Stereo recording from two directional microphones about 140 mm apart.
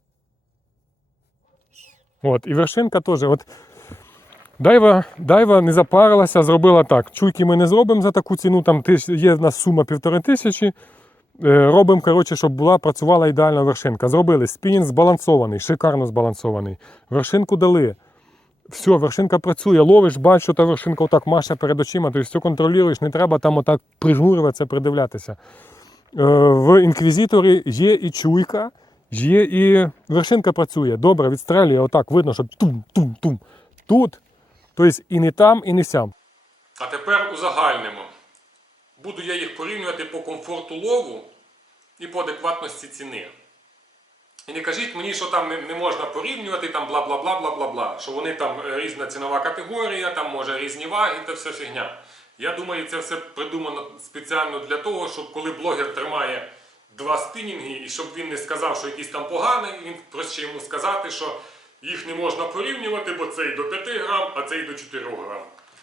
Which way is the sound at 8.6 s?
10° left (ahead or behind).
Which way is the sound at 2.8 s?
25° left (ahead or behind).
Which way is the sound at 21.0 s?
30° left (ahead or behind).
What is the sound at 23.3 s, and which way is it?
Speech, 5° left (ahead or behind).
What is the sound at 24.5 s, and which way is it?
Speech, 30° left (ahead or behind).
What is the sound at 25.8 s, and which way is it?
Speech, 25° left (ahead or behind).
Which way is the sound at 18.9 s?
20° left (ahead or behind).